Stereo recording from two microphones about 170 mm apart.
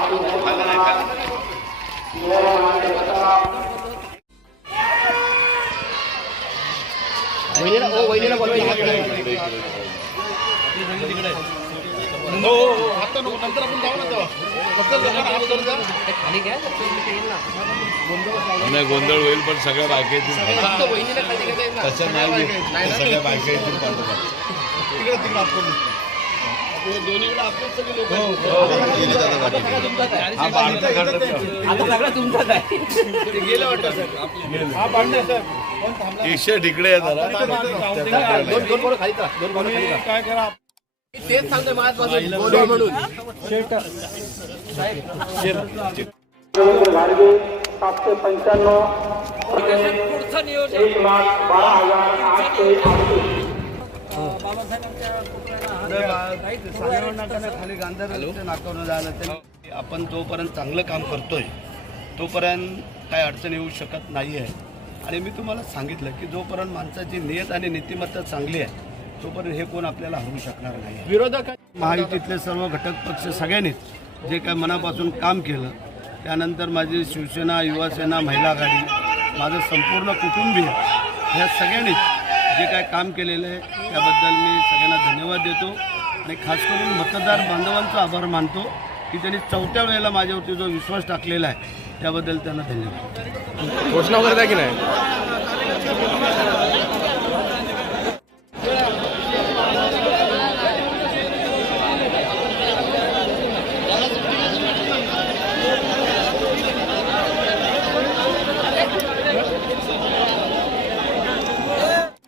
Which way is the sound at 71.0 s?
15° right (ahead or behind).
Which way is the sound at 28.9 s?
30° right (ahead or behind).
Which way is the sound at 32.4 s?
10° right (ahead or behind).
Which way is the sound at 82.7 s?
10° left (ahead or behind).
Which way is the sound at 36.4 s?
25° left (ahead or behind).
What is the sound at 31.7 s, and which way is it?
Speech, 20° right (ahead or behind).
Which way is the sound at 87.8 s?
10° left (ahead or behind).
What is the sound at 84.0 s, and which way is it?
Speech, 45° left (ahead or behind).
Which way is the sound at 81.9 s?
40° left (ahead or behind).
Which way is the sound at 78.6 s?
40° left (ahead or behind).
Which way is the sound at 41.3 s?
30° right (ahead or behind).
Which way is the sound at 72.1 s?
15° left (ahead or behind).